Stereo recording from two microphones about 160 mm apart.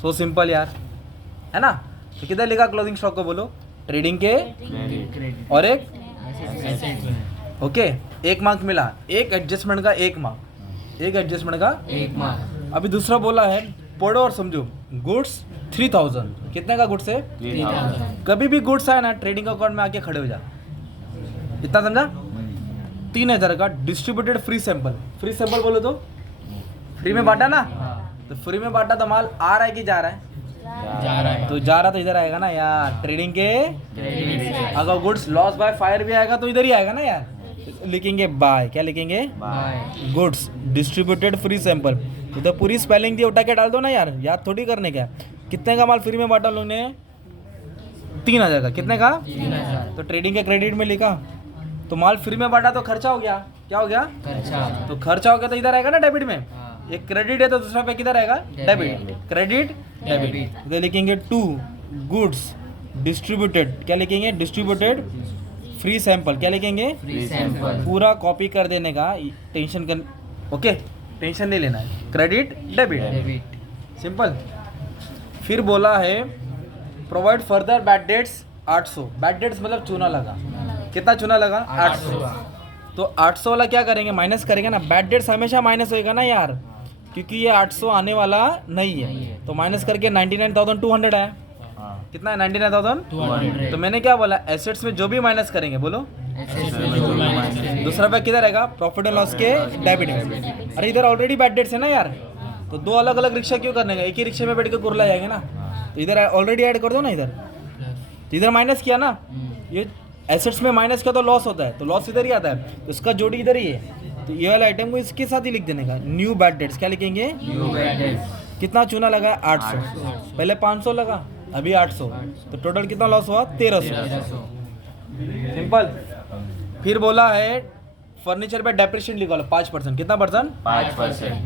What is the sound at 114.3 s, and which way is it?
A man's voice, 50° right (ahead or behind).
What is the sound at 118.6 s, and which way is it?
A man's voice, 55° right (ahead or behind).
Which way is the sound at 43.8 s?
55° right (ahead or behind).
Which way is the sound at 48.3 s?
30° right (ahead or behind).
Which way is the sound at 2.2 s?
20° right (ahead or behind).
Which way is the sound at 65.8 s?
50° right (ahead or behind).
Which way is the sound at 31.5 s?
40° right (ahead or behind).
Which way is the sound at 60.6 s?
50° right (ahead or behind).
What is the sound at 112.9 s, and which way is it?
A man's voice, 50° right (ahead or behind).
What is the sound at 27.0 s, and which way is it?
Speech, 20° right (ahead or behind).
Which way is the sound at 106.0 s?
55° right (ahead or behind).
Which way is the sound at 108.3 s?
50° right (ahead or behind).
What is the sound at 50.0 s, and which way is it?
Speech, 35° right (ahead or behind).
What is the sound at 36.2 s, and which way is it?
Speech, 30° right (ahead or behind).